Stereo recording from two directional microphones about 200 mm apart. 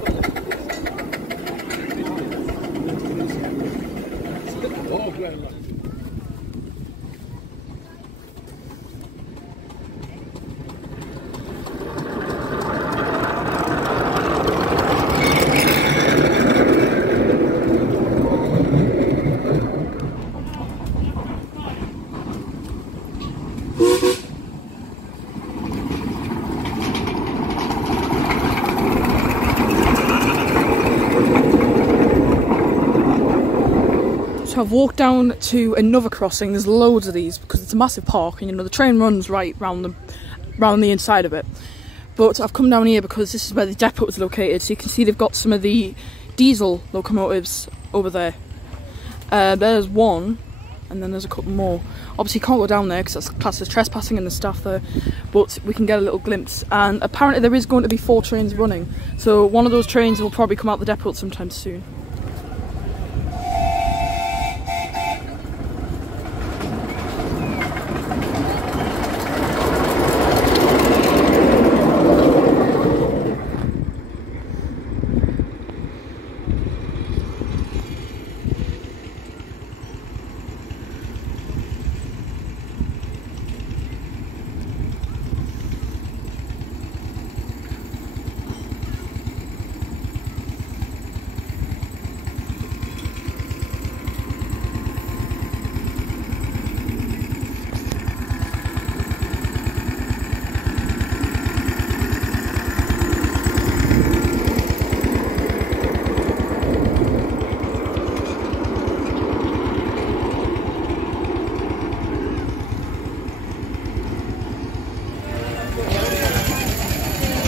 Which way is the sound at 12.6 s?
20° right (ahead or behind).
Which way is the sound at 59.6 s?
5° right (ahead or behind).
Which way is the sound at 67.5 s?
5° right (ahead or behind).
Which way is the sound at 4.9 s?
55° left (ahead or behind).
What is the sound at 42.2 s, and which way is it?
Speech, 15° right (ahead or behind).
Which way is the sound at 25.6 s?
20° left (ahead or behind).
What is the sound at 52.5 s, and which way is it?
Speech, 15° right (ahead or behind).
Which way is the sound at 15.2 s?
35° right (ahead or behind).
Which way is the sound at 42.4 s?
25° right (ahead or behind).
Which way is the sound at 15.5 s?
55° right (ahead or behind).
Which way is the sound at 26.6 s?
35° left (ahead or behind).